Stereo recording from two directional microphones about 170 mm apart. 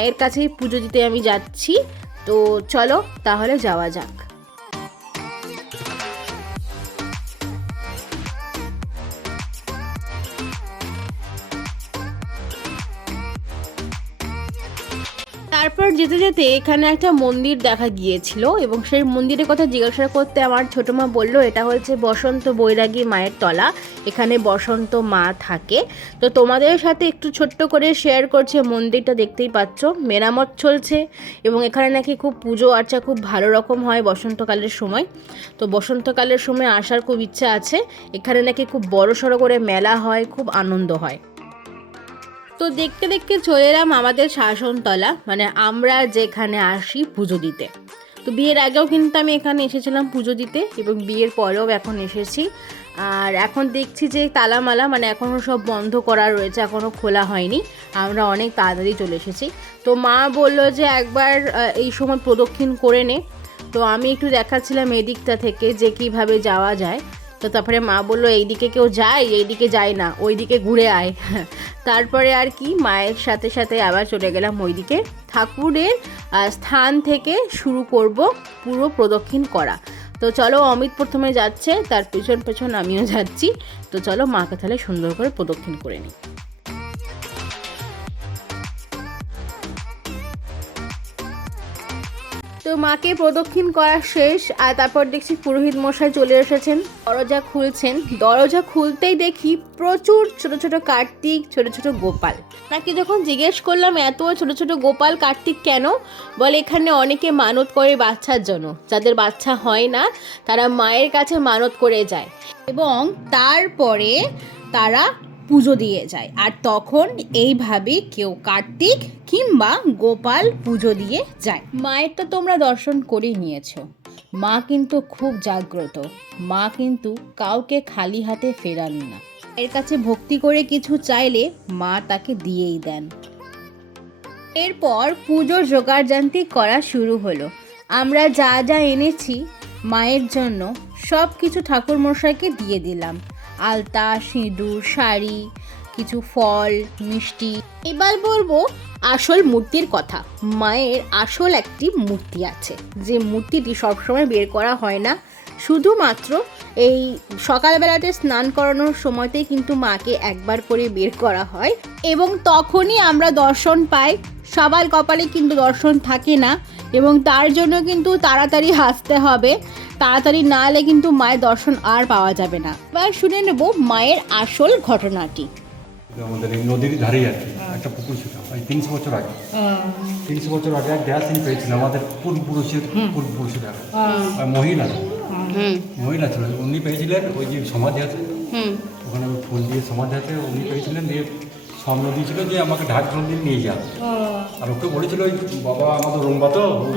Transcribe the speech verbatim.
এর কাছেই পুজো দিতে আমি যাচ্ছি, তো চলো তাহলে যাওয়া যাক। তারপর যেতে যেতে এখানে একটা মন্দির দেখা গিয়েছিল এবং সেই মন্দিরের কথা জিজ্ঞাসা করতে আমার ছোটো মা বললো এটা হচ্ছে বসন্ত বৈরাগী মায়ের তলা, এখানে বসন্ত মা থাকে। তো তোমাদের সাথে একটু ছোট্ট করে শেয়ার করছে, মন্দিরটা দেখতেই পাচ্ছ মেরামত চলছে এবং এখানে নাকি খুব পুজো আর্চা খুব ভালো রকম হয় বসন্তকালের সময়। তো বসন্তকালের সময় আসার খুব ইচ্ছা আছে, এখানে নাকি খুব বড় সড়ো করে মেলা হয়, খুব আনন্দ হয়। তো দেখতে দেখতে চলে এলাম আমাদের শাসনতলা, মানে আমরা যেখানে আসি পুজো দিতে। তো বিয়ের আগেও কিন্তু আমি এখানে এসেছিলাম পুজো দিতে এবং বিয়ের পরেও এখন এসেছি। আর এখন দেখছি যে তালামালা মানে এখনও সব বন্ধ করা রয়েছে, এখনও খোলা হয়নি, আমরা অনেক তাড়াতাড়ি চলে এসেছি। তো মা বললো যে একবার এই সময় প্রদক্ষিণ করে নে, তো আমি একটু দেখাচ্ছিলাম এদিকটা থেকে যে কীভাবে যাওয়া যায়। তো তারপরে মা বললো এইদিকে কেউ যায়, এইদিকে যায় না, ওইদিকে ঘুরে আয়। তারপরে আর কি মায়ের সাথে সাথে আবার চলে গেলাম ওইদিকে। ঠাকুরের স্থান থেকে শুরু করব পুরো প্রদক্ষিণ করা। তো চলো, অমিত প্রথমে যাচ্ছে, তার পেছন পেছন আমিও যাচ্ছি। তো চলো মাকে তাহলে সুন্দর করে প্রদক্ষিণ করে নিই। তো মাকে প্রদক্ষিণ করা শেষ, আর তারপর দেখছি পুরোহিত মশাই চলে এসেছেন, দরজা খুলছেন। দরজা খুলতেই দেখি প্রচুর ছোট ছোট কার্তিক, ছোট ছোট গোপাল। নাকি যখন জিজ্ঞেস করলাম এত ছোট ছোট গোপাল কার্তিক কেন, বলে এখানে অনেকে মানত করে বাচ্চার জন্য, যাদের বাচ্চা হয় না তারা মায়ের কাছে মানত করে যায় এবং তারপরে তারা পুজো দিয়ে যায়, আর তখন এইভাবে কেউ কার্তিক কিংবা গোপাল পুজো দিয়ে যায়। মায়ের তো তোমরা দর্শন করে নিয়েছো, মা কিন্তু খুব জাগ্রত, মা কিন্তু কাউকে খালি হাতে ফেরান না। এর কাছে ভক্তি করে কিছু চাইলে মা তাকে দিয়েই দেন। এরপর পুজোর জোগাড়জান্তি করা শুরু হলো। আমরা যা যা এনেছি মায়ের জন্য সব কিছু ঠাকুরমশাইকে দিয়ে দিলাম, আলতা, সিঁদুর, শাড়ি, কিছু ফল, মিষ্টি। এবার বলবো আসল মূর্তির কথা। মায়ের আসল একটি মূর্তি আছে, যে মূর্তিটি সবসময় বের করা হয় না, শুধুমাত্র এই সকালবেলাতে স্নান করানোর সময়তেই কিন্তু মাকে একবার করে বের করা হয় এবং তখনই আমরা দর্শন পাই। সবার কপালে কিন্তু দর্শন থাকে না এবং তার জন্য কিন্তু তাড়াতাড়ি আসতে হবে, তাড়াতাড়ি না এলে কিন্তু মায়ের দর্শন আর পাওয়া যাবে না। এবার শুনে নেব মায়ের আসল ঘটনাটি। আমাদের এই নদীর ধারেই আর কি একটা পুকুর ছিল, এই তিনশো বছর আগে তিনশো বছর আগে এক গ্যাস তিনি পেয়েছিলেন আমাদের পূর্বপুরুষের পূর্বপুরুষের মহিলা মহিলা ছিল, উনি পেয়েছিলেন ওই যে সমাধি আছে ওখানে ফুল দিয়ে সমাধি আছে, উনি পেয়েছিলেন দিয়ে স্বপ্ন দিয়েছিল যে আমাকে ঢাক দিয়ে নিয়ে যাও, আর ওকে বলেছিল ওই বাবা আমাদের রুম্বা তো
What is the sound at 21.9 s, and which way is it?
Speech, 15° right (ahead or behind).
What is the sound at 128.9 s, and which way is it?
Speech, centre (ahead or behind).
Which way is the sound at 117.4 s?
25° right (ahead or behind).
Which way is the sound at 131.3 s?
25° right (ahead or behind).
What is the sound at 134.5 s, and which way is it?
Speech, 25° right (ahead or behind).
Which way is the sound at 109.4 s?
30° right (ahead or behind).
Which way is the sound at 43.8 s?
30° right (ahead or behind).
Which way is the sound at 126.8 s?
30° right (ahead or behind).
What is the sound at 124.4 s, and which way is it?
Speech, 30° right (ahead or behind).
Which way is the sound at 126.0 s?
Centre (ahead or behind).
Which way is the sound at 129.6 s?
25° right (ahead or behind).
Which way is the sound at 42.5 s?
30° right (ahead or behind).